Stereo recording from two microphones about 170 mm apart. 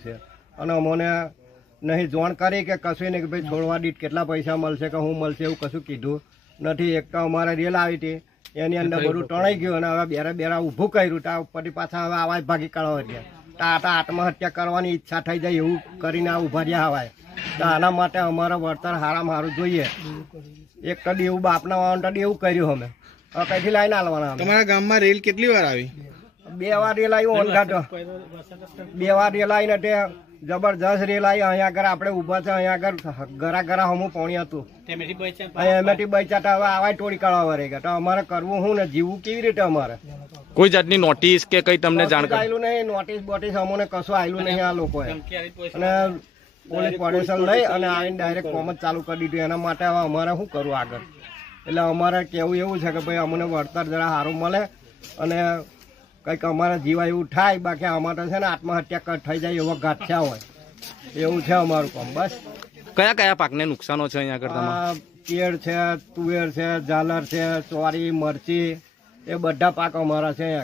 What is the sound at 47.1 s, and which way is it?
Speech, centre (ahead or behind).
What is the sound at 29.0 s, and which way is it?
A man's voice, centre (ahead or behind).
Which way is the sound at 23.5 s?
Centre (ahead or behind).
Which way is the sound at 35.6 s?
Centre (ahead or behind).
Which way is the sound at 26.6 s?
Centre (ahead or behind).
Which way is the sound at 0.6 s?
Centre (ahead or behind).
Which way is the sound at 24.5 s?
90° right.